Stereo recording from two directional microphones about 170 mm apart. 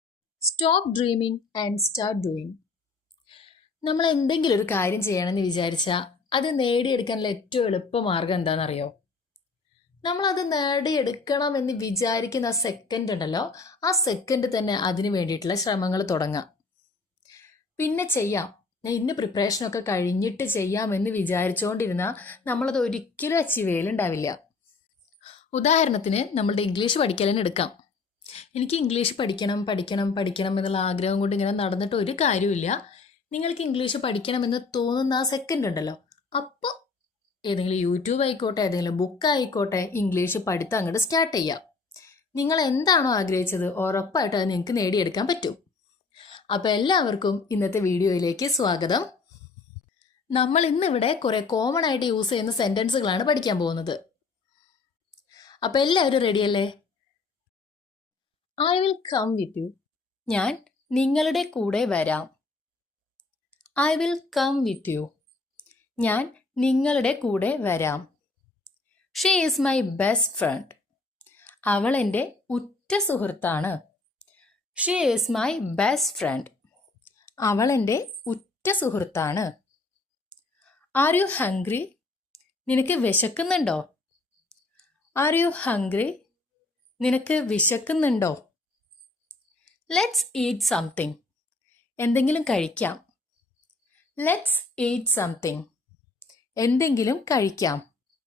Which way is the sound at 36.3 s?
30° left (ahead or behind).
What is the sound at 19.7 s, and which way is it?
A woman's voice, 20° left (ahead or behind).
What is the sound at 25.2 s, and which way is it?
Speech, 40° left (ahead or behind).